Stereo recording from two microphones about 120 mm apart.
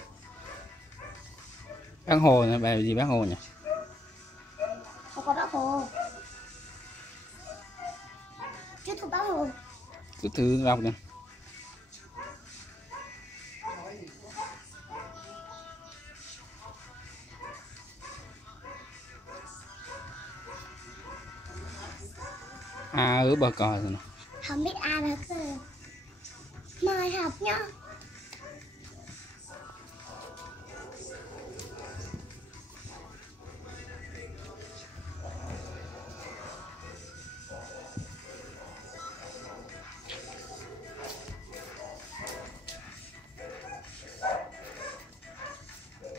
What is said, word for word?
Bác Hồ này, bài gì bác Hồ nhỉ? Không có bác Hồ. Chú thử bác Hồ. Chú thử đọc nè. A ở bờ cò rồi nè. Không biết A là cơ. Mời học nhá.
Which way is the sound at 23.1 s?
30° left (ahead or behind).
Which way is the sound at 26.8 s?
10° left (ahead or behind).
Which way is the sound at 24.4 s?
Centre (ahead or behind).